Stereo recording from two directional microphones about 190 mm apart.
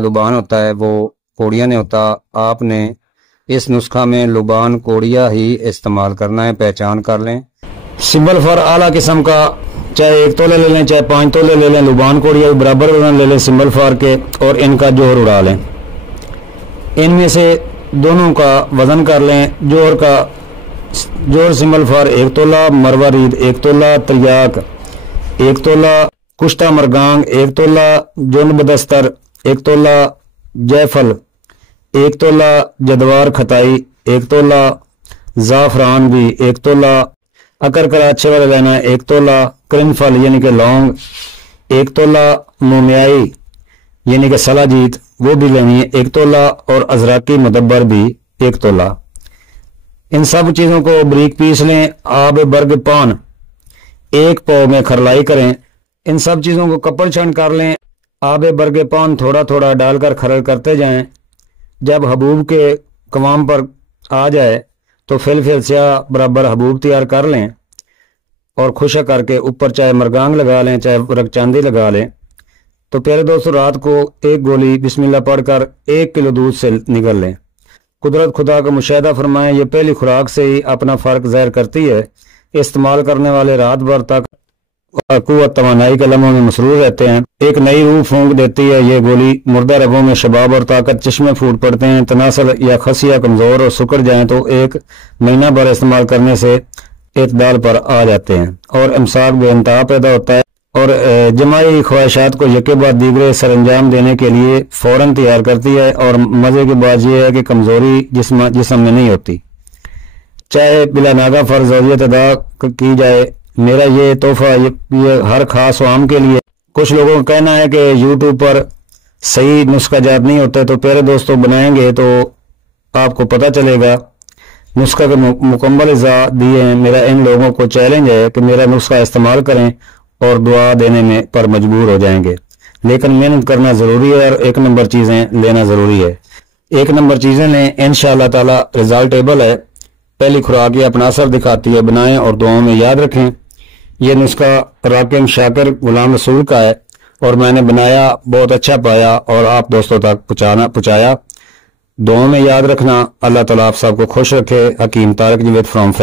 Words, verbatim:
लुबान होता है वो कोड़िया नहीं होता। आपने इस नुस्खा में लुबान कोड़िया ही इस्तेमाल करना है, पहचान कर लें। सिंबल फॉर आला किस्म का चाहे एक तोले ले लें चाहे पाँच तोले ले लें, लुबान कोड़िया बराबर वजन ले लें सिंबल फॉर के और इनका जोहर उड़ा लें। इनमें से दोनों का वजन कर लें। जोहर का जोहर सिंबल फॉर एक तोला, मरवारीद एक तोला, त्रियाक एक तोला, कुश्ता मरगांग एक तोला, जुन बदस्तर एक तोला, जयफल एक तोला, जदवार खताई एक तोला, जाफरान भी एक तोला, अकर कराचे वाले लेना एक तोला, करिनफल यानी कि लौंग एक तोला, मोमियाई यानी कि सलाजीत वो भी लेनी है एक तोला, और अजराकी मुदब्बर भी एक तोला। इन सब चीज़ों को बारीक पीस लें। आब बर्ग पान एक पाव में खरलाई करें। इन सब चीज़ों को कपड़ छंड कर लें। आब बर्ग पान थोड़ा थोड़ा डालकर खरल करते जाएं। जब हबूब के कवाम पर आ जाए तो फिल फिल स्याह बराबर हबूब तैयार कर लें और खुशक करके ऊपर चाहे मरगांग लगा लें चाहे रगचांदी लगा लें। तो प्यारे दोस्तों, रात को एक गोली बिस्मिल्लाह पढ़कर एक किलो दूध से निगल लें। कुदरत खुदा का मुशाहिदा फरमाएं, ये पहली खुराक से ही अपना फ़र्क ज़ाहिर करती है। इस्तेमाल करने वाले रात भर तक क़ुव्वत तवानाई के लम्हों में मसरूर रहते हैं। एक नई रूह फूंक देती है ये गोली। मुर्दा रगों में शबाब और ताकत चश्मे फूट पड़ते हैं। तनासल या खसिया कमज़ोर और सुकड़ जाएं तो एक महीना भर इस्तेमाल करने से एतदाल पर आ जाते हैं और इमसाक बेइंतहा पैदा होता है और जमाई ख्वाहिशात को यके बाद दीगरे सरंजाम देने के लिए फ़ौरन तैयार करती है। और मज़े की बात यह है कि कमज़ोरी जिस्म जिस्म में नहीं होती। चाहे बिला नागा फ़र्ज़ अदा की जाए। मेरा ये तोहफा ये, ये हर खास आम के लिए। कुछ लोगों का कहना है कि यूट्यूब पर सही नुस्खा जात नहीं होता, तो प्यारे दोस्तों बनाएंगे तो आपको पता चलेगा। नुस्खा के मुकम्मल इज़ा दिए हैं। मेरा इन लोगों को चैलेंज है कि मेरा नुस्खा इस्तेमाल करें और दुआ देने में पर मजबूर हो जाएंगे। लेकिन मेहनत करना ज़रूरी है और एक नंबर चीज़ें लेना ज़रूरी है। एक नंबर चीज़ें लें, इंशाअल्लाह ताला रिजल्टेबल है। पहली खुराक ये अपना असर दिखाती है। बनाएं और दुआओं में याद रखें। ये नुस्खा राकिम शाकिर गुलाम रसूल का है और मैंने बनाया, बहुत अच्छा पाया और आप दोस्तों तक पहुँचाना पहुँचाया। दुआओं में याद रखना। अल्लाह ताला आप सबको खुश रखे। हकीम तारिक जवेद फ्रॉम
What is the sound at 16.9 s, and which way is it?
A man's voice, 30° right (ahead or behind).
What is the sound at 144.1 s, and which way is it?
A man's voice, 45° right (ahead or behind).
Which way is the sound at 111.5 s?
40° right (ahead or behind).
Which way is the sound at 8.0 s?
35° right (ahead or behind).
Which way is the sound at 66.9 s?
35° right (ahead or behind).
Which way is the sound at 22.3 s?
35° right (ahead or behind).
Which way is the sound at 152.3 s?
35° right (ahead or behind).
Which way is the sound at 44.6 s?
30° right (ahead or behind).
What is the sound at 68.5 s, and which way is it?
A man's voice, 40° right (ahead or behind).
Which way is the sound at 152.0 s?
25° right (ahead or behind).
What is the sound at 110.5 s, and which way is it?
A man's voice, 40° right (ahead or behind).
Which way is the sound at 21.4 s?
35° right (ahead or behind).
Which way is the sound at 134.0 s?
40° right (ahead or behind).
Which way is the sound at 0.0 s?
20° right (ahead or behind).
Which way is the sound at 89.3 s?
40° right (ahead or behind).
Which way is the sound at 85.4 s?
35° right (ahead or behind).